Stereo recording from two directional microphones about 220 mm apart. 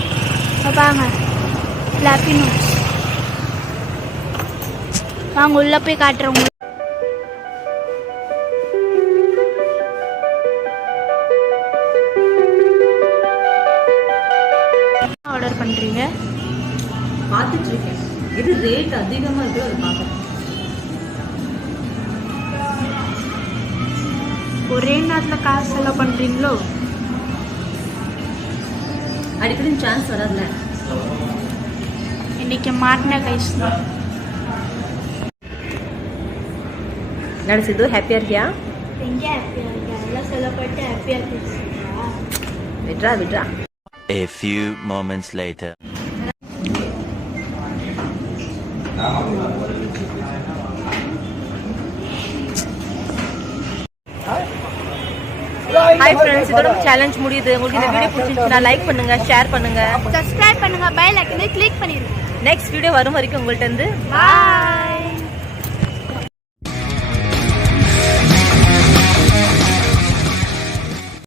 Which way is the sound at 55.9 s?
5° left (ahead or behind).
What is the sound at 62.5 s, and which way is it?
Speech, 5° left (ahead or behind).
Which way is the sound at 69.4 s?
Centre (ahead or behind).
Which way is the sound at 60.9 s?
20° left (ahead or behind).